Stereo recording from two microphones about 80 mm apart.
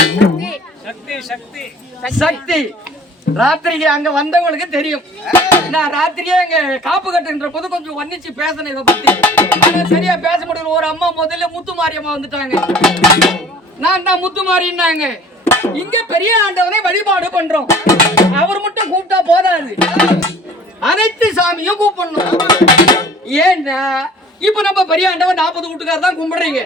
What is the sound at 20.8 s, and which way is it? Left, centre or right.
A woman's voice, centre.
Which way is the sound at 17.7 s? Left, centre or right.
Left.